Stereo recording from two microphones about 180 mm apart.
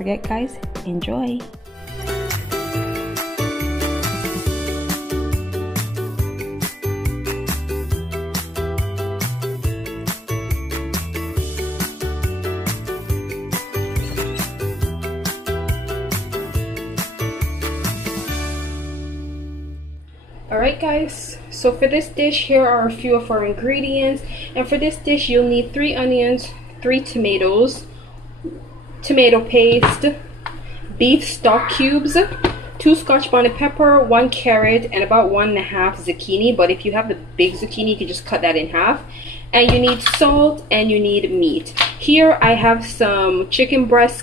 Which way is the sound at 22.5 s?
45° right (ahead or behind).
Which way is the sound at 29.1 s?
45° right (ahead or behind).